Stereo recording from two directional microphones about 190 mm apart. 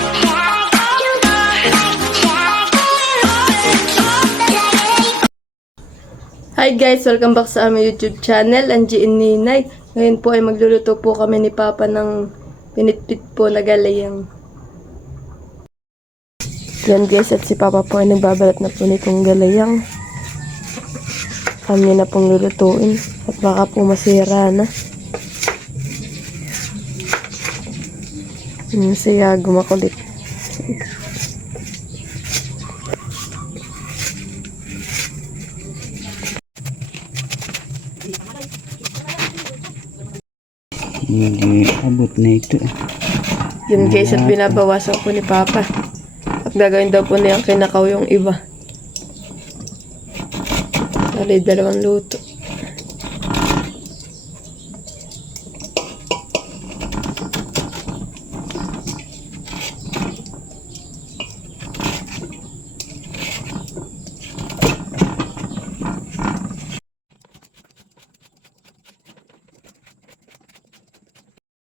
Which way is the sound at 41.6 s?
65° left (ahead or behind).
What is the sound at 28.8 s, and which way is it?
Speech, 15° left (ahead or behind).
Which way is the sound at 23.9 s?
25° left (ahead or behind).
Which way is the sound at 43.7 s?
5° left (ahead or behind).